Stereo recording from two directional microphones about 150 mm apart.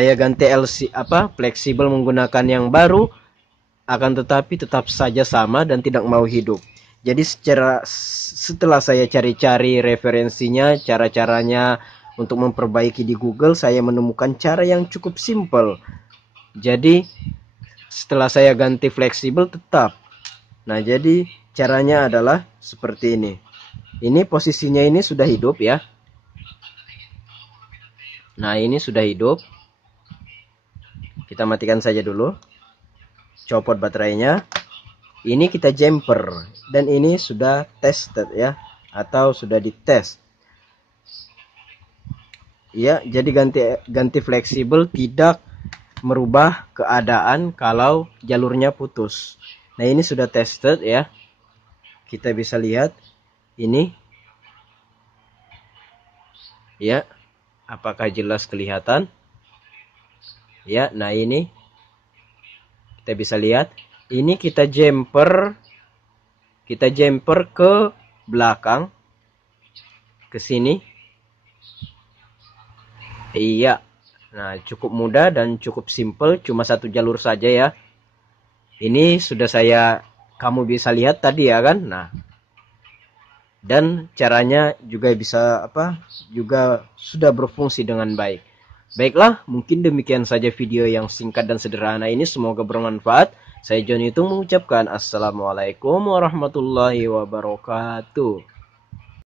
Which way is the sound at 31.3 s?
15° left (ahead or behind).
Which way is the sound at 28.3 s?
10° left (ahead or behind).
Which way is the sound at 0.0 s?
5° right (ahead or behind).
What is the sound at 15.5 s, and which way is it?
Speech, 5° left (ahead or behind).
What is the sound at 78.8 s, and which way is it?
Speech, 15° left (ahead or behind).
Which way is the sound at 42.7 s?
20° left (ahead or behind).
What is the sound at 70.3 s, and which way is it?
Speech, 10° left (ahead or behind).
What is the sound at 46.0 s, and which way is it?
Speech, 15° left (ahead or behind).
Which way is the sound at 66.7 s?
10° left (ahead or behind).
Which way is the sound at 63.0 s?
20° left (ahead or behind).